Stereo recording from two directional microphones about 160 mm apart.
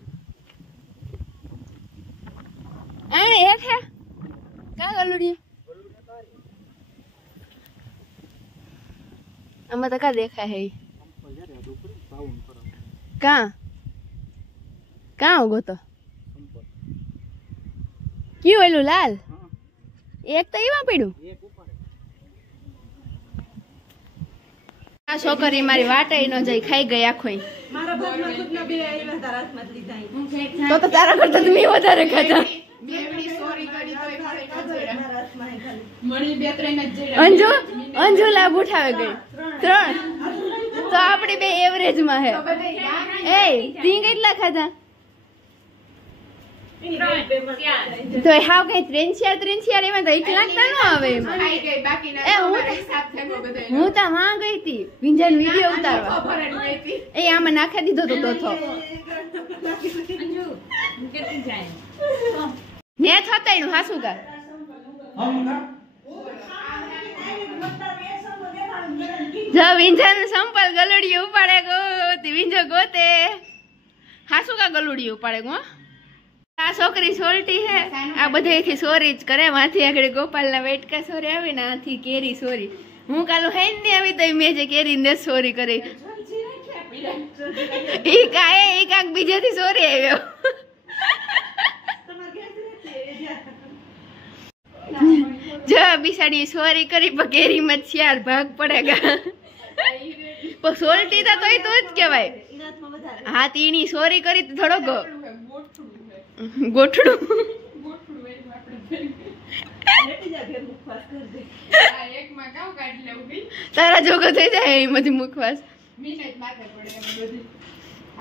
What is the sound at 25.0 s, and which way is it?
A woman's voice, centre (ahead or behind).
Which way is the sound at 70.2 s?
5° left (ahead or behind).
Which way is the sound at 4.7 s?
25° left (ahead or behind).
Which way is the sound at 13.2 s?
15° left (ahead or behind).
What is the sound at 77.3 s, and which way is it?
A woman's voice, 15° left (ahead or behind).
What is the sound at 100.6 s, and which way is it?
A woman's voice, 10° right (ahead or behind).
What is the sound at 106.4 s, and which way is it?
A woman's voice, 10° right (ahead or behind).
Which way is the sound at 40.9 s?
Centre (ahead or behind).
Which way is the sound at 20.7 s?
10° right (ahead or behind).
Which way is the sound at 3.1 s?
35° left (ahead or behind).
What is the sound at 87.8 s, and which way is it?
A woman's voice, 5° right (ahead or behind).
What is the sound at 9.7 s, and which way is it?
A woman's voice, 5° left (ahead or behind).